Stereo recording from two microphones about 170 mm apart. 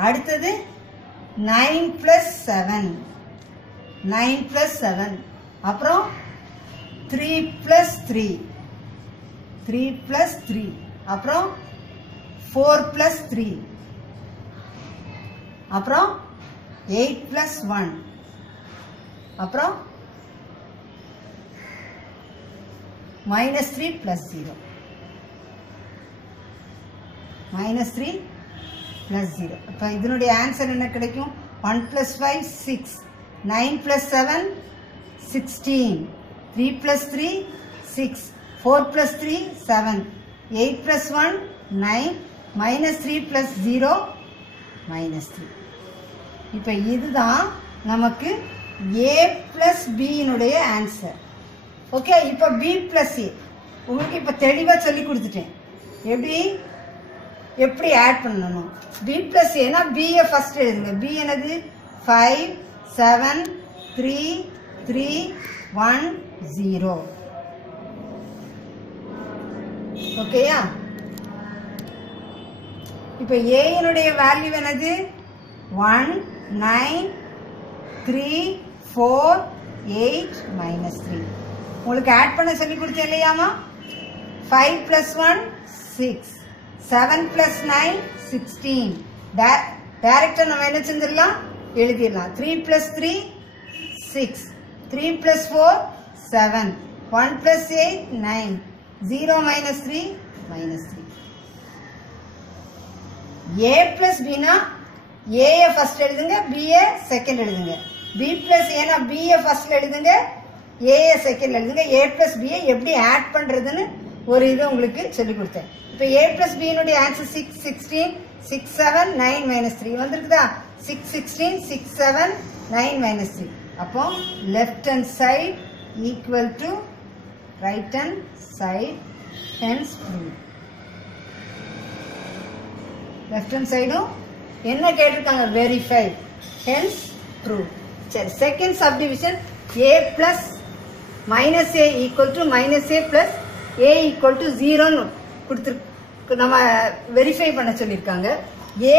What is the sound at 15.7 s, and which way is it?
A woman's voice, 20° left (ahead or behind).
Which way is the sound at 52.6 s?
20° left (ahead or behind).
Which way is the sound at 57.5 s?
20° left (ahead or behind).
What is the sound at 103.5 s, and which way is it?
A woman's voice, 20° left (ahead or behind).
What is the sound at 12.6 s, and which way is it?
A woman's voice, 20° left (ahead or behind).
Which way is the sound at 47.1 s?
20° left (ahead or behind).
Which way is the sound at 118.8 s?
20° left (ahead or behind).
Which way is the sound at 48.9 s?
20° left (ahead or behind).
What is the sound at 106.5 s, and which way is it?
A woman's voice, 25° left (ahead or behind).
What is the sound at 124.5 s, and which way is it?
A woman's voice, 20° left (ahead or behind).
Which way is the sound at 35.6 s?
15° left (ahead or behind).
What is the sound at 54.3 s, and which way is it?
A woman's voice, 20° left (ahead or behind).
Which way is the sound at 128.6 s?
20° left (ahead or behind).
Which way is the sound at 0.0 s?
20° left (ahead or behind).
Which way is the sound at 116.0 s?
20° left (ahead or behind).